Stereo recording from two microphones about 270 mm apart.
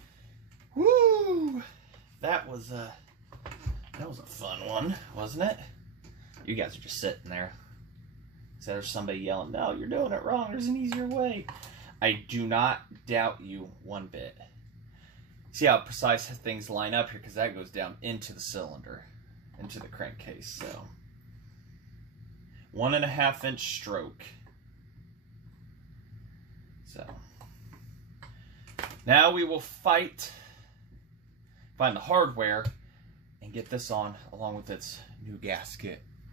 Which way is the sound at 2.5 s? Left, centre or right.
Right.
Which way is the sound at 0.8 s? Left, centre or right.
Right.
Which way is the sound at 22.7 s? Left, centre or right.
Right.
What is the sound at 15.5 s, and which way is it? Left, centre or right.
Speech, right.